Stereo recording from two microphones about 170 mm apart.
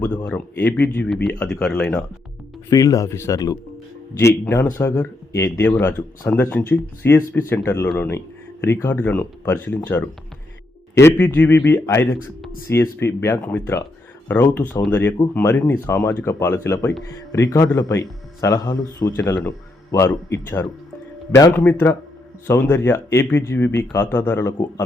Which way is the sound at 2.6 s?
20° left (ahead or behind).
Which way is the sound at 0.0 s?
10° left (ahead or behind).